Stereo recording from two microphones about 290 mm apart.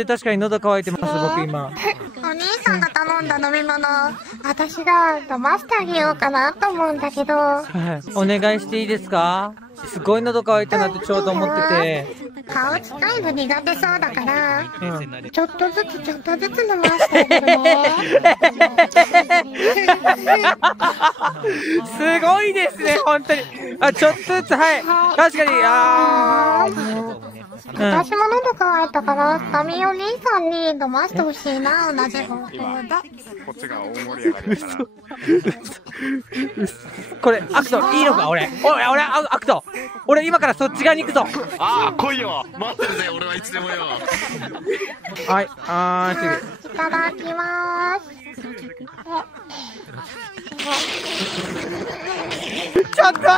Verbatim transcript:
確かに喉乾いてます、僕今。お兄さんが頼んだ飲み物、私が飲ませてあげようかなと思うんだけど。はい。お願いしていいですか？すごい喉乾いたなってちょうど思ってて。顔近いの苦手そうだから、うん、ちょっとずつちょっとずつ飲ませてあげるね。すごいですね、本当に。あ、ちょっとずつ、はい。確かに、あー。私も喉乾いたから、サミお兄さんに飲ませてほしいな、同じ方法で。こっちが大盛り上がりだから。これ、アクト、いいのか、俺。俺、俺、アクト。俺、今からそっち側に行くぞ。ああ、来いよ。待ってるぜ、俺はいつでもよ。はい、あー、いただきまーす。ちょっと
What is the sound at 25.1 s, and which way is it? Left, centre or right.
Speech, centre.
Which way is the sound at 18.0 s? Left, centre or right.
Centre.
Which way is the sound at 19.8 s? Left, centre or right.
Centre.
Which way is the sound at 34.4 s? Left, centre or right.
Centre.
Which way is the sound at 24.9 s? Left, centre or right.
Left.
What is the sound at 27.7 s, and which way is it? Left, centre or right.
Speech, centre.